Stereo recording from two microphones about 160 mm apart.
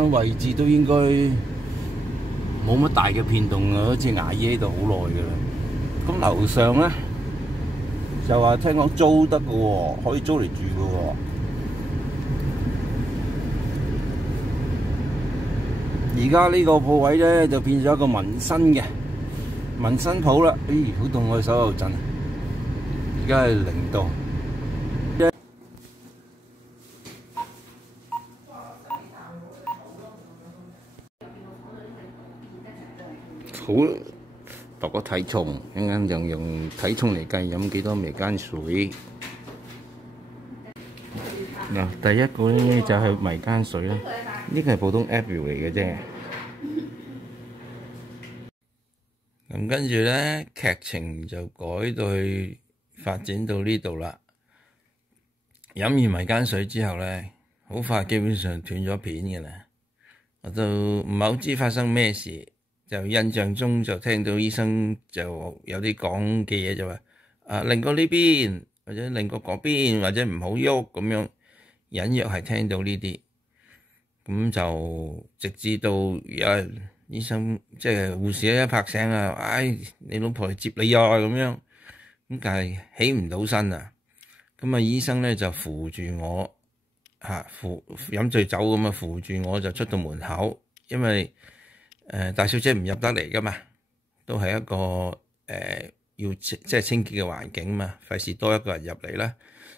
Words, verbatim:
位置都應該冇乜大嘅變動啊，好似捱夜喺度好耐㗎啦。咁樓上咧就話聽講租得嘅喎，可以租嚟住嘅喎。而家呢個鋪位咧就變咗一個紋身嘅紋身鋪啦。咦，好凍，我手又震。而家係零度。好，度個體重，一陣就用體重嚟計飲幾多微間水。嗱，第一個咧就係微間水啦，呢個係普通 app 嚟嘅啫。咁跟住咧，劇情就改到去發展到呢度啦。飲完微間水之後咧，好快基本上斷咗片嘅啦。我都唔係好知發生咩事。就印象中就聽到醫生就有啲講嘅嘢就話啊，擰過呢邊或者擰過嗰邊或者唔好喐咁樣，隱約係聽到呢啲。咁就直至到有人醫生即係護士一拍醒啊，唉，你老婆嚟接你啊咁樣。咁但係起唔到身啊。咁啊醫生咧就扶住我嚇，扶飲醉酒咁啊扶住我就出到門口，因為誒、呃、大小姐唔入得嚟噶嘛，都係一個誒、呃、要即係清潔嘅環境嘛，費事多一個人入嚟啦，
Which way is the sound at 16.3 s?
15° right (ahead or behind).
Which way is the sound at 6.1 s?
15° right (ahead or behind).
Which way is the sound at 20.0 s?
20° right (ahead or behind).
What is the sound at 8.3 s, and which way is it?
Speech, 35° right (ahead or behind).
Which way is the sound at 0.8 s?
30° right (ahead or behind).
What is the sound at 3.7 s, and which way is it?
Speech, 20° right (ahead or behind).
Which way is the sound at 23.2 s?
Centre (ahead or behind).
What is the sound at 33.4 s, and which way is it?
Speech, 15° right (ahead or behind).